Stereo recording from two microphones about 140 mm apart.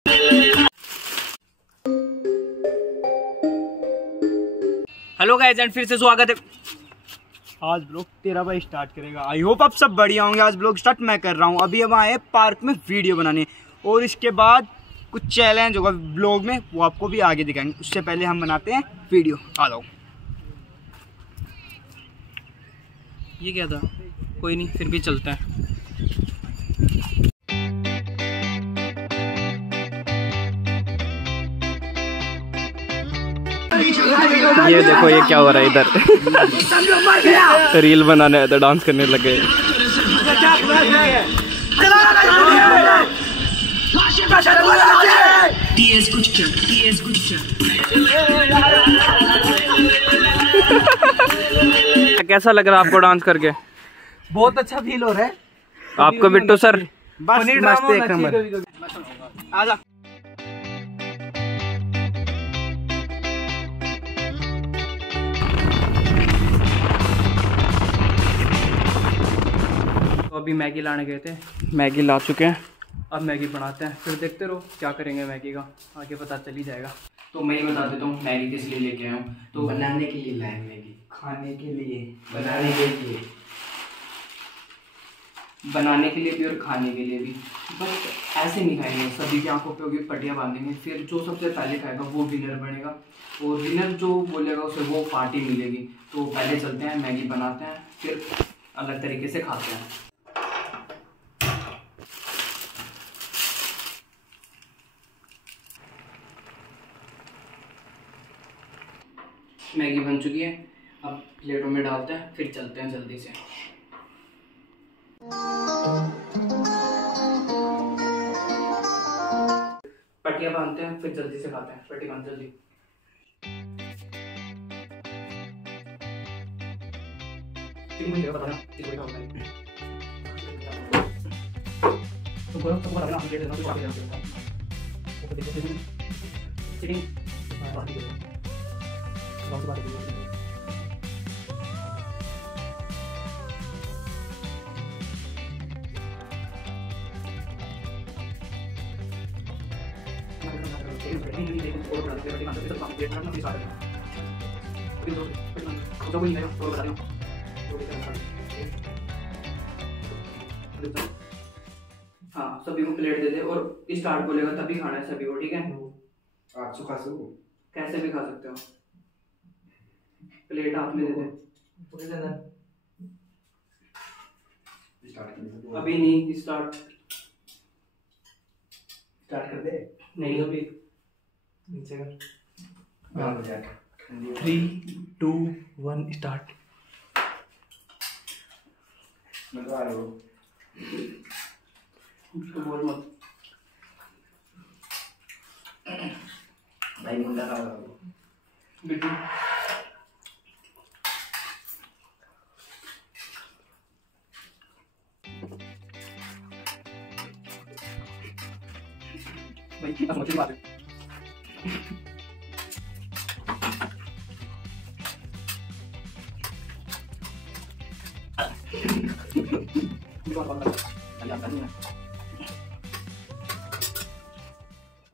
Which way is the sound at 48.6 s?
60° left (ahead or behind).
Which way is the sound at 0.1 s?
60° left (ahead or behind).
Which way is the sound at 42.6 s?
35° left (ahead or behind).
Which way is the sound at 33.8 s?
50° left (ahead or behind).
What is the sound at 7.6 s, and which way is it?
Speech, 5° right (ahead or behind).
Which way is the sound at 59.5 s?
15° left (ahead or behind).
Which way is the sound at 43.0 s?
55° left (ahead or behind).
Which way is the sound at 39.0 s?
55° left (ahead or behind).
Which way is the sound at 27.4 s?
Centre (ahead or behind).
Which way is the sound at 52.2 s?
10° right (ahead or behind).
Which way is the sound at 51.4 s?
60° left (ahead or behind).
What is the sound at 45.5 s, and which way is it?
Music, 55° left (ahead or behind).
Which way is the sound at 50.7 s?
10° right (ahead or behind).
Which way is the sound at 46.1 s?
55° left (ahead or behind).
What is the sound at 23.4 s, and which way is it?
Speech, 15° left (ahead or behind).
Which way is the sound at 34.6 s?
15° right (ahead or behind).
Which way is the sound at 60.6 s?
Centre (ahead or behind).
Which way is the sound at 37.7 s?
10° right (ahead or behind).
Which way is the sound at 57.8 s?
5° right (ahead or behind).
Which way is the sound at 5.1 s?
5° left (ahead or behind).